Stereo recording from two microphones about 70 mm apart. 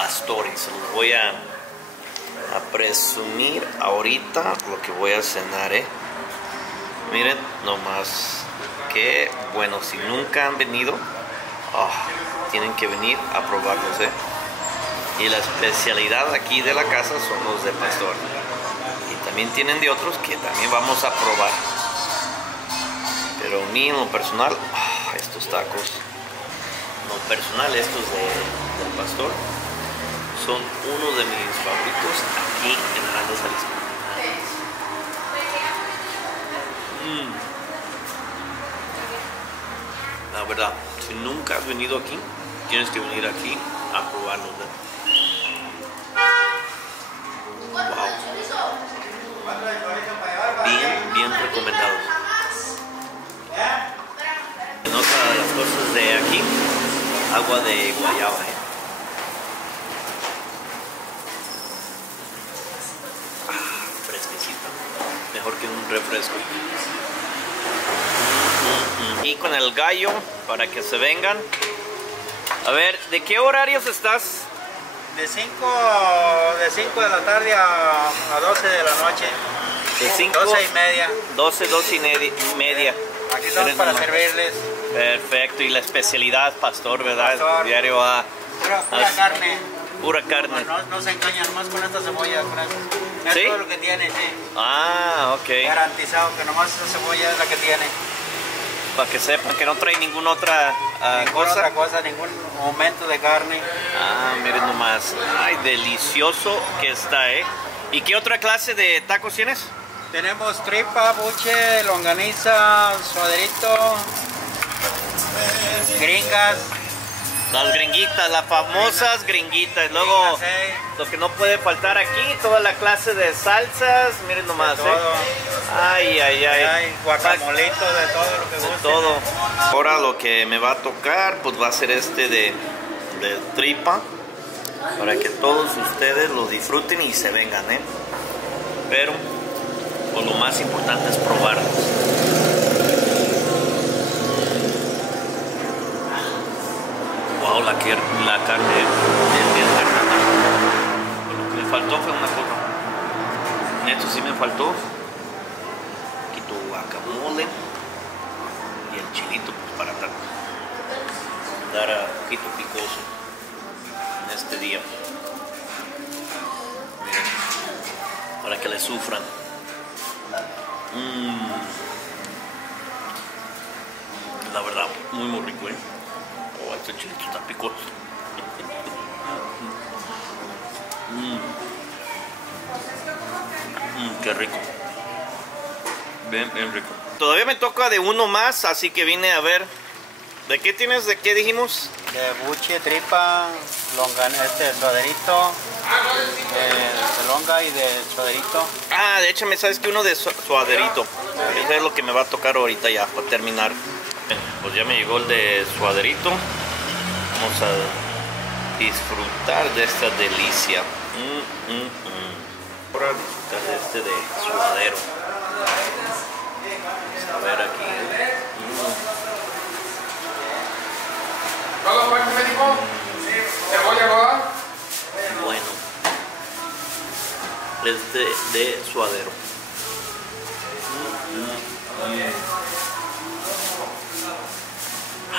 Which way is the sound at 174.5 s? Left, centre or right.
Centre.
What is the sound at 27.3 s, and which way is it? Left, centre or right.
Speech, centre.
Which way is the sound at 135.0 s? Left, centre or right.
Left.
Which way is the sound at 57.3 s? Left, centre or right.
Centre.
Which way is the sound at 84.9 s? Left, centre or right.
Centre.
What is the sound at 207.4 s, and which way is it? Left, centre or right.
Speech, centre.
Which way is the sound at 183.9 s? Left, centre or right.
Centre.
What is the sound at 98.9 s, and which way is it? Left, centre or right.
Speech, centre.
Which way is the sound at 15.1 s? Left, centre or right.
Centre.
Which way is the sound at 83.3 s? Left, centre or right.
Left.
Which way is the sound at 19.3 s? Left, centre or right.
Centre.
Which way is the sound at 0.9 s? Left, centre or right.
Centre.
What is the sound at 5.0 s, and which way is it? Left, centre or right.
Speech, centre.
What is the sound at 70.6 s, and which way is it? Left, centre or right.
Speech, centre.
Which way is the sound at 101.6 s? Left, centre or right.
Centre.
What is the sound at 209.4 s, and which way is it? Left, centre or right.
Speech, centre.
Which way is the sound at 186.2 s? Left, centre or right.
Centre.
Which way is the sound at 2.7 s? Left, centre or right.
Left.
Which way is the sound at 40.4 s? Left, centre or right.
Centre.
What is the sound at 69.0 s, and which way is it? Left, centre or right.
Vehicle, centre.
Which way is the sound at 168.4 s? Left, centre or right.
Centre.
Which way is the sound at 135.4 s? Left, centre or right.
Left.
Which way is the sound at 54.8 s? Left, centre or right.
Centre.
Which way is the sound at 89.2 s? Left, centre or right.
Centre.